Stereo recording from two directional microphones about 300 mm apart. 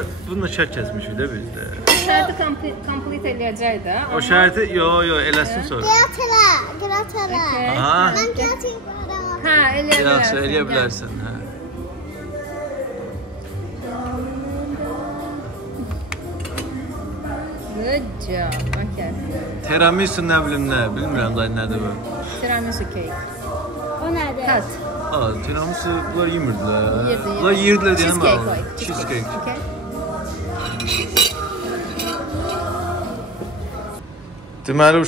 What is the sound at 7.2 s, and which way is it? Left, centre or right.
A child's voice, left.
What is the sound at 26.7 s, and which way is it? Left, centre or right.
Speech, right.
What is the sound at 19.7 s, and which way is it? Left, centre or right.
Speech, centre.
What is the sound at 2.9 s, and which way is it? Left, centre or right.
A woman's voice, right.